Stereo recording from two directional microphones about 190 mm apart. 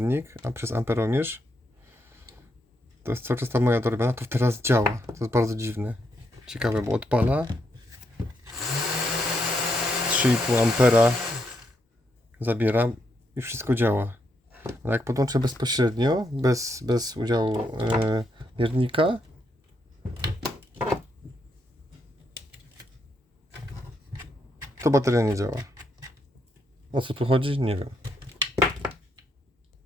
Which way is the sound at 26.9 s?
25° right (ahead or behind).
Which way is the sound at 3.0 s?
10° right (ahead or behind).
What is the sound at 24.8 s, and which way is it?
Speech, 15° right (ahead or behind).